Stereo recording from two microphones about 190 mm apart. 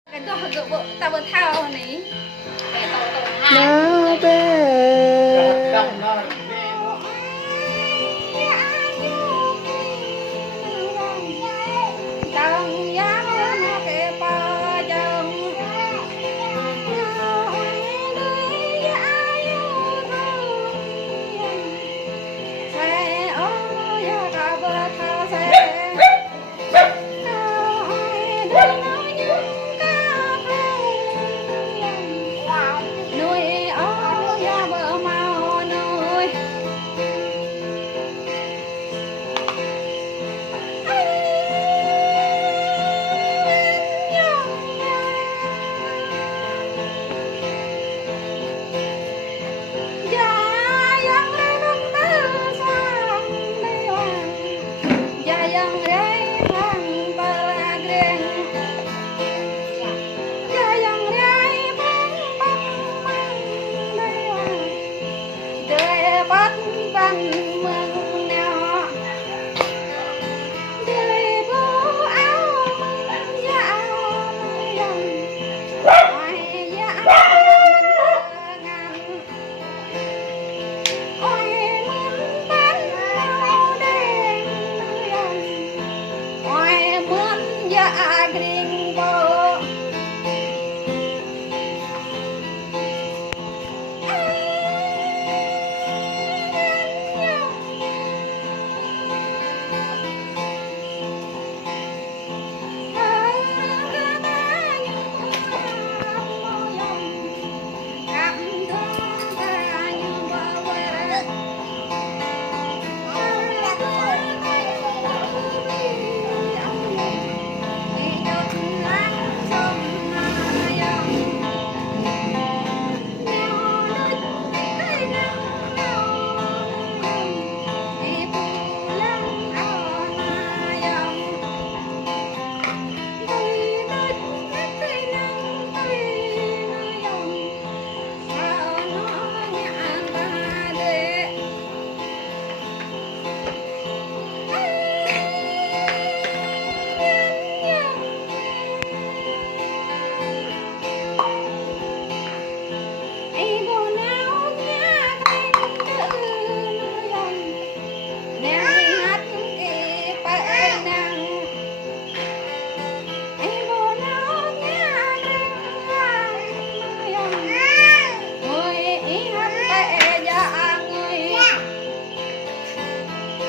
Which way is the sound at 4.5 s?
Centre (ahead or behind).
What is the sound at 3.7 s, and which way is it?
Child singing, centre (ahead or behind).